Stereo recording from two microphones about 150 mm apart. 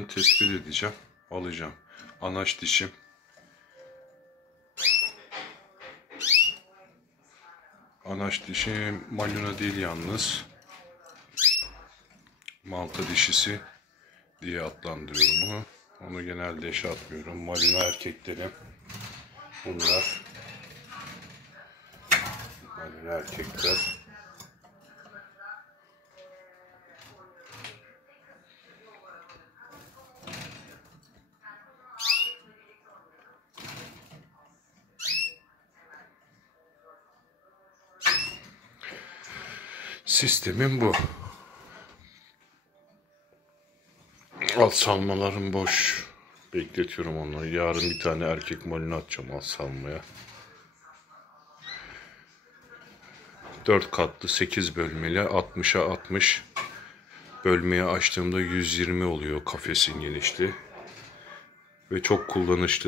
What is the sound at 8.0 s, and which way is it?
Speech, centre (ahead or behind).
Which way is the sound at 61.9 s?
10° left (ahead or behind).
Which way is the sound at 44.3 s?
5° right (ahead or behind).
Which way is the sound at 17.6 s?
35° right (ahead or behind).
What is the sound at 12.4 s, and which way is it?
Speech, 5° right (ahead or behind).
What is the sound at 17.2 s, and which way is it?
Speech, 20° right (ahead or behind).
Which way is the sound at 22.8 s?
20° right (ahead or behind).